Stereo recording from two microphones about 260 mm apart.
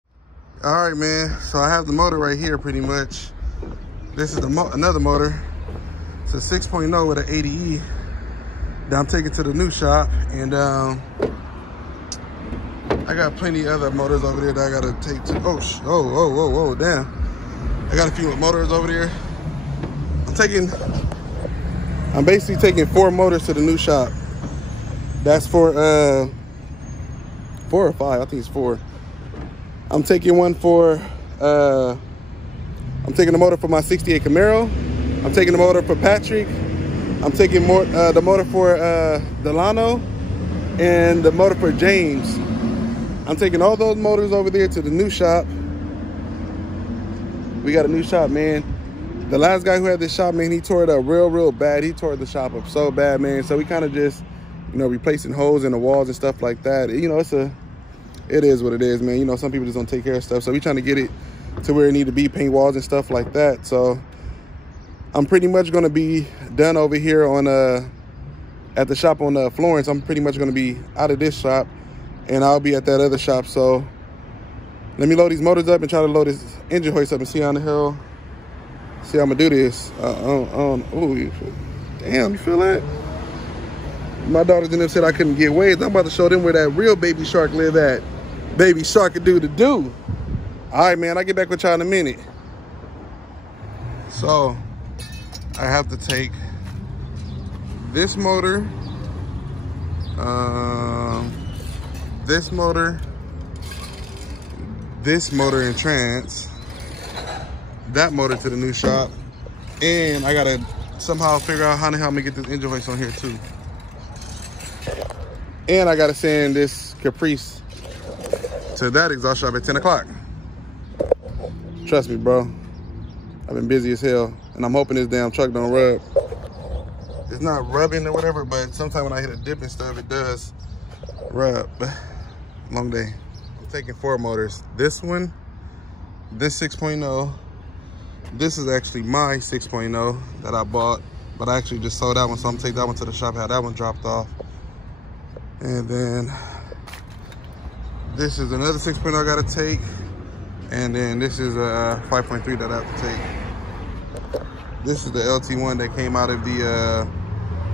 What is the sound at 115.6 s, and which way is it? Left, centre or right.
Speech, centre.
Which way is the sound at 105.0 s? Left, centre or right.
Centre.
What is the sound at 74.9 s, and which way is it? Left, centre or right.
Speech, centre.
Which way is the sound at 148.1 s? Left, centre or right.
Centre.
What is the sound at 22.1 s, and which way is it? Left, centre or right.
Speech, centre.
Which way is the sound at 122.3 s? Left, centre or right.
Centre.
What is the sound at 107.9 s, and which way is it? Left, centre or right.
Speech, centre.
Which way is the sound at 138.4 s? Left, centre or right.
Centre.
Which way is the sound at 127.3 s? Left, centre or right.
Centre.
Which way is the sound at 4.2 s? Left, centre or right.
Centre.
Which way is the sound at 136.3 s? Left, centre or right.
Centre.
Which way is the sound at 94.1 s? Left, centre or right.
Centre.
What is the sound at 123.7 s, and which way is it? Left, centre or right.
Speech, centre.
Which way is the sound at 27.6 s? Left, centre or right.
Centre.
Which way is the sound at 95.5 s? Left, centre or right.
Centre.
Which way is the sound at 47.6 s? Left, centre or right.
Centre.